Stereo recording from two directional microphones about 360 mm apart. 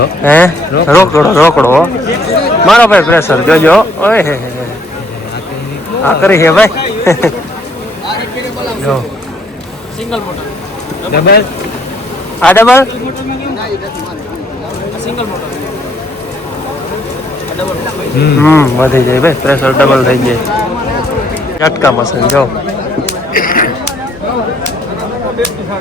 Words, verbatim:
હે રોકડો રોકડો મારો ભાઈ પ્રેશર જોજો ઓય હે આ કરી હે ભાઈ જો સિંગલ મોટર ડબલ આ ડબલ સિંગલ મોટર હમ વધી જાય ભાઈ પ્રેશર ડબલ થઈ જાય ઝટકા મશીન જો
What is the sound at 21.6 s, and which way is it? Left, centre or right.
Speech, centre.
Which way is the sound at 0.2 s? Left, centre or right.
Centre.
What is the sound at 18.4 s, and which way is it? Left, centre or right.
Speech, centre.